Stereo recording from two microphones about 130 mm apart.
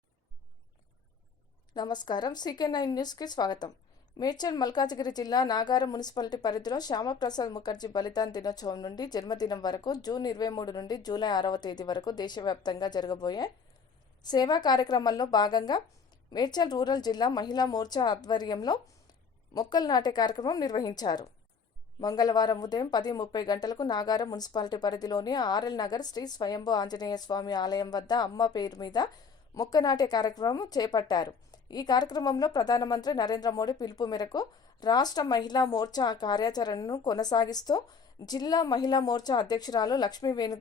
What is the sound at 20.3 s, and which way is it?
Speech, 30° left (ahead or behind).